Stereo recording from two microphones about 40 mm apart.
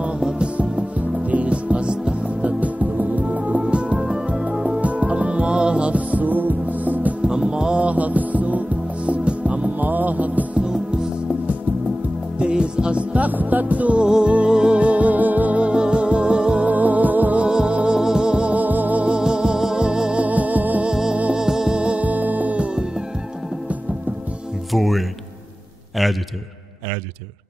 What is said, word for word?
Tiis أستحقق الله أفسوس الله أفسوس الله أفسوس Tiis أستحقق Void Editor Editor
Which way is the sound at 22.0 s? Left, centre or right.
Right.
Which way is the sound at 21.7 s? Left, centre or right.
Right.